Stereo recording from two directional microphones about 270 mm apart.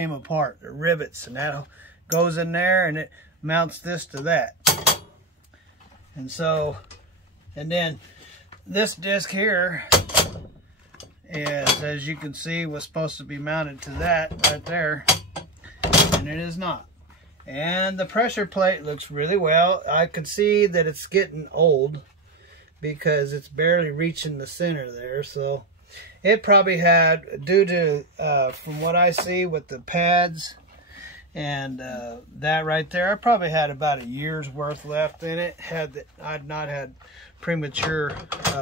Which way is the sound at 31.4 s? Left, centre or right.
Centre.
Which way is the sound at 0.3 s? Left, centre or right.
Centre.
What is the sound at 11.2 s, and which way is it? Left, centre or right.
Cutlery, centre.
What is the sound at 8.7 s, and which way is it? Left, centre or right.
Speech, centre.